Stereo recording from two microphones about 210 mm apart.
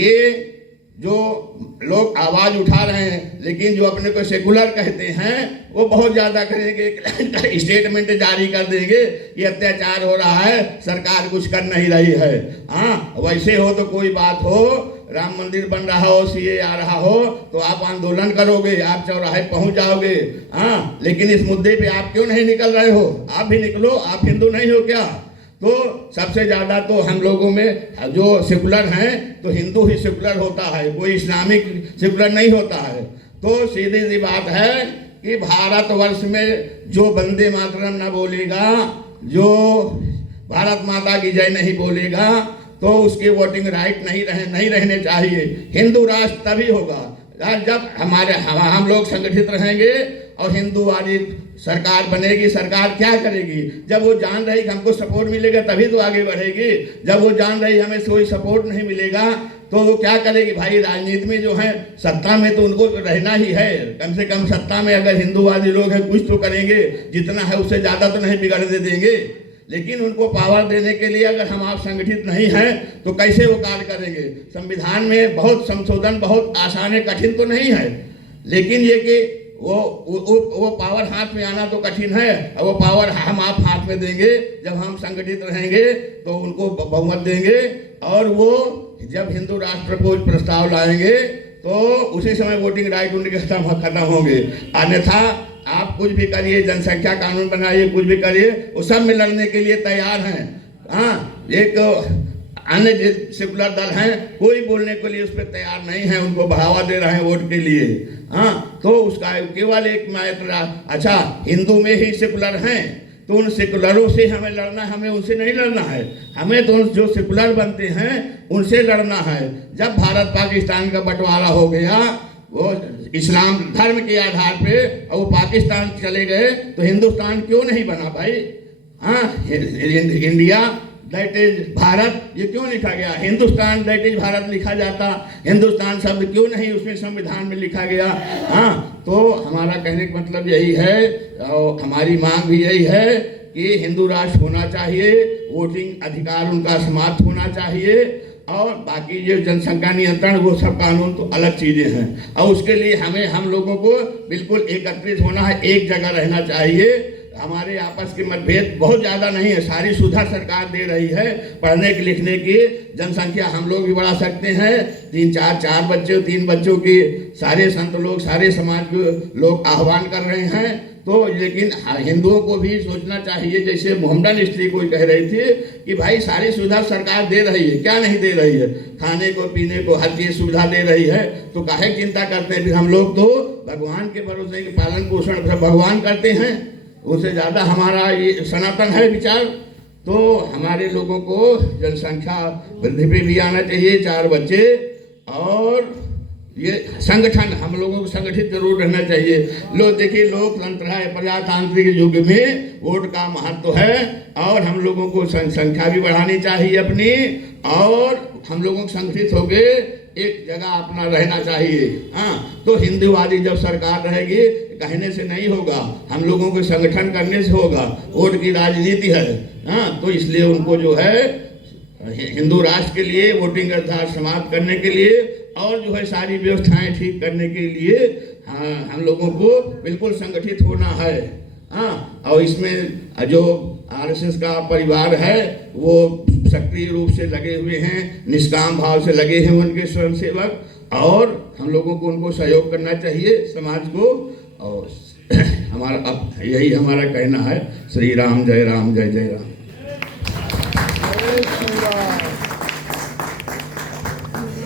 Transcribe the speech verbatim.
ये जो लोग आवाज उठा रहे हैं, लेकिन जो अपने को सेकुलर कहते हैं वो बहुत ज्यादा करेंगे, स्टेटमेंट जारी कर देंगे ये अत्याचार हो रहा है, सरकार कुछ कर नहीं रही है। हाँ, वैसे हो तो कोई बात हो, राम मंदिर बन रहा हो, सीए आ रहा हो, तो आप आंदोलन करोगे, आप चौराहे पहुंच जाओगे। हाँ, लेकिन इस मुद्दे पे आप क्यों नहीं निकल रहे हो? आप भी निकलो, आप हिंदू नहीं हो क्या? तो सबसे ज़्यादा तो हम लोगों में जो सेकुलर हैं तो हिंदू ही सेकुलर होता है, कोई इस्लामिक सेकुलर नहीं होता है। तो सीधी सी बात है कि भारतवर्ष में जो वंदे मातरम न बोलेगा, जो भारत माता की जय नहीं बोलेगा, तो उसके वोटिंग राइट नहीं रह नहीं रहने चाहिए। हिंदू राष्ट्र तभी होगा जब हमारे हम लोग संगठित रहेंगे और हिंदूवादी सरकार बनेगी। सरकार क्या करेगी? जब वो जान रही कि हमको सपोर्ट मिलेगा तभी तो आगे बढ़ेगी। जब वो जान रही हमें कोई सपोर्ट नहीं मिलेगा तो वो क्या करेगी? भाई राजनीति में जो है, सत्ता में तो उनको रहना ही है, कम से कम सत्ता में अगर हिंदूवादी लोग हैं कुछ तो करेंगे, जितना है उससे ज़्यादा तो नहीं बिगड़ने देंगे। लेकिन उनको पावर देने के लिए अगर हम आप संगठित नहीं हैं तो कैसे वो कार्य करेंगे? संविधान में बहुत संशोधन बहुत आसान है, कठिन तो नहीं है, लेकिन ये कि वो वो वो पावर हाथ में आना तो कठिन है। और वो पावर हम आप हाथ में देंगे जब हम संगठित रहेंगे तो उनको बहुमत देंगे, और वो जब हिंदू राष्ट्र को प्रस्ताव लाएंगे तो उसी समय वोटिंग राइट उनके खत्म होंगे। अन्यथा आप कुछ भी करिए, जनसंख्या कानून बनाइए, कुछ भी करिए, वो सब में लड़ने के लिए तैयार हैं। हाँ, एक अन्य सेकुलर दल हैं, कोई बोलने के लिए उस पर तैयार नहीं है, उनको बढ़ावा दे रहे हैं वोट के लिए। हाँ, तो उसका केवल एक मैटर, अच्छा हिंदू में ही सेकुलर हैं तो उन सेकुलरों से हमें लड़ना, हमें उनसे नहीं लड़ना है, हमें तो जो सेकुलर बनते हैं उनसे लड़ना है। जब भारत पाकिस्तान का बंटवारा हो गया वो इस्लाम धर्म के आधार पे और वो पाकिस्तान चले गए तो हिंदुस्तान क्यों नहीं बना भाई? हाँ, इंडिया दैट इज भारत ये क्यों लिखा गया? हिंदुस्तान दैट इज भारत लिखा जाता, हिंदुस्तान शब्द क्यों नहीं उसमें संविधान में लिखा गया? हाँ, तो हमारा कहने का मतलब यही है और हमारी मांग भी यही है कि हिंदू राष्ट्र होना चाहिए, वोटिंग अधिकार उनका समाप्त होना चाहिए, और बाकी जो जनसंख्या नियंत्रण वो सब कानून तो अलग चीज़ें हैं। और उसके लिए हमें हम लोगों को बिल्कुल एकत्रित होना है, एक जगह रहना चाहिए। हमारे आपस के मतभेद बहुत ज़्यादा नहीं है, सारी सुविधा सरकार दे रही है पढ़ने की लिखने की, जनसंख्या हम लोग भी बढ़ा सकते हैं, तीन चार चार बच्चों तीन बच्चों की सारे संत लोग सारे समाज के लोग आह्वान कर रहे हैं। तो लेकिन हिंदुओं को भी सोचना चाहिए, जैसे मोहम्मदन स्त्री कोई कह रही थी कि भाई सारी सुविधा सरकार दे रही है, क्या नहीं दे रही है? खाने को पीने को हर चीज़ सुविधा दे रही है, तो काहे चिंता करते हैं? फिर हम लोग तो भगवान के भरोसे के पालन पोषण भगवान करते हैं, उससे ज़्यादा हमारा ये सनातन है विचार। तो हमारे लोगों को जनसंख्या वृद्धि पे भी आना चाहिए, चार बच्चे, और ये संगठन हम लोगों को संगठित जरूर रहना चाहिए। लोग देखिए, लोकतंत्र है, प्रजातांत्रिक युग में वोट का महत्व है, और हम लोगों को संख्या भी बढ़ानी चाहिए अपनी, और हम लोगों को संगठित होके एक जगह अपना रहना चाहिए। हाँ, तो हिंदूवादी जब सरकार रहेगी कहने से नहीं होगा, हम लोगों को संगठन करने से होगा, वोट की राजनीति है। हाँ, तो इसलिए उनको जो है हिंदू राष्ट्र के लिए वोटिंग अधिकार समाप्त करने के लिए और जो है सारी व्यवस्थाएं ठीक करने के लिए हाँ हम लोगों को बिल्कुल संगठित होना है। हाँ, और इसमें जो आरएसएस का परिवार है वो सक्रिय रूप से लगे हुए हैं, निष्काम भाव से लगे हैं उनके स्वयंसेवक, और हम लोगों को उनको सहयोग करना चाहिए समाज को। और हमारा अब यही हमारा कहना है। श्री राम, जय राम, जय जय राम।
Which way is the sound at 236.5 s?
50° right (ahead or behind).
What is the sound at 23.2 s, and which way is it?
A man's voice, 50° right (ahead or behind).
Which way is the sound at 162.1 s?
50° right (ahead or behind).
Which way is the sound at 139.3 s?
50° right (ahead or behind).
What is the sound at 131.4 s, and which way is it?
A man's voice, 50° right (ahead or behind).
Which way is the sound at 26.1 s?
50° right (ahead or behind).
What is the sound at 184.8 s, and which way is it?
A man's voice, 50° right (ahead or behind).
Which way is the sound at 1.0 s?
55° right (ahead or behind).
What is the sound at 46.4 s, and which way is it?
A man's voice, 45° right (ahead or behind).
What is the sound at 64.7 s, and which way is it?
A man's voice, 50° right (ahead or behind).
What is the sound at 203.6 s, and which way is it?
A man's voice, 50° right (ahead or behind).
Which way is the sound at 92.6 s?
50° right (ahead or behind).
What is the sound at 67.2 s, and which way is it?
A man's voice, 50° right (ahead or behind).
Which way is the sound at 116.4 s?
45° right (ahead or behind).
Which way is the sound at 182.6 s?
45° right (ahead or behind).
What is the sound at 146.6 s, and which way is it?
A man's voice, 45° right (ahead or behind).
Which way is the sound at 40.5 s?
50° right (ahead or behind).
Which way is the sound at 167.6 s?
50° right (ahead or behind).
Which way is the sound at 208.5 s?
50° right (ahead or behind).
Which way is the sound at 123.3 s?
50° right (ahead or behind).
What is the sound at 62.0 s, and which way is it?
A man's voice, 50° right (ahead or behind).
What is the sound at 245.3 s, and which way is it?
Speech, 50° right (ahead or behind).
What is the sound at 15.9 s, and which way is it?
A man's voice, 50° right (ahead or behind).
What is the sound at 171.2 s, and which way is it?
A man's voice, 50° right (ahead or behind).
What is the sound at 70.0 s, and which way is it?
A man's voice, 50° right (ahead or behind).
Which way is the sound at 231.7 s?
50° right (ahead or behind).